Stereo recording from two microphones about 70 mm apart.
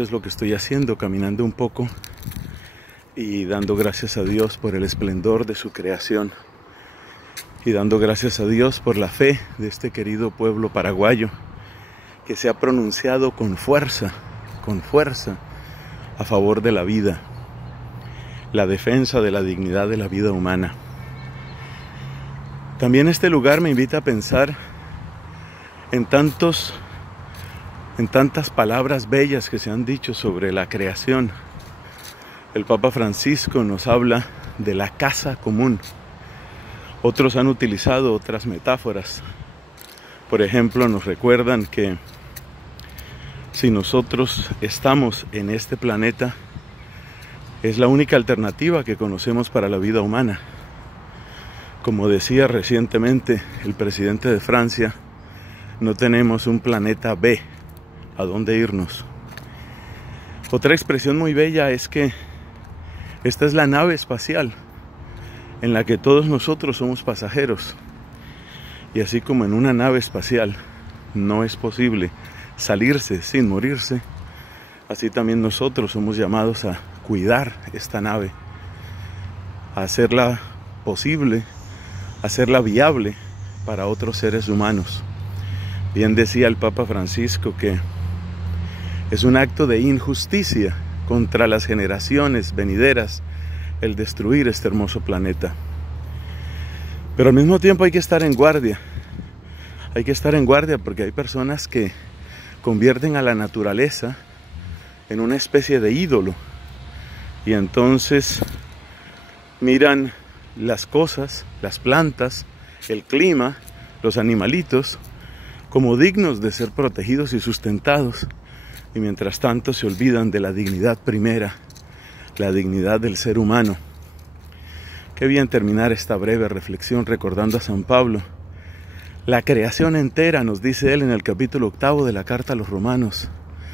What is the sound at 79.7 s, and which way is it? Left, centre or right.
Speech, right.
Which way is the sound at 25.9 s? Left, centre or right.
Right.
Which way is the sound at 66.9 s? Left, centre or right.
Right.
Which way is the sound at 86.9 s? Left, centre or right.
Right.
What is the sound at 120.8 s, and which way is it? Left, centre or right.
Speech, right.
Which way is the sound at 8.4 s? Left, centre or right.
Right.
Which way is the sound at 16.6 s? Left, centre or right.
Right.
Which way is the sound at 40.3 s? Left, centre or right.
Right.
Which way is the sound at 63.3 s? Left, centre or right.
Right.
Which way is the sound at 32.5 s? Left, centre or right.
Right.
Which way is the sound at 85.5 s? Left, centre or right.
Right.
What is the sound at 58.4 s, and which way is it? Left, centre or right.
Speech, right.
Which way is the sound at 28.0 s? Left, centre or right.
Right.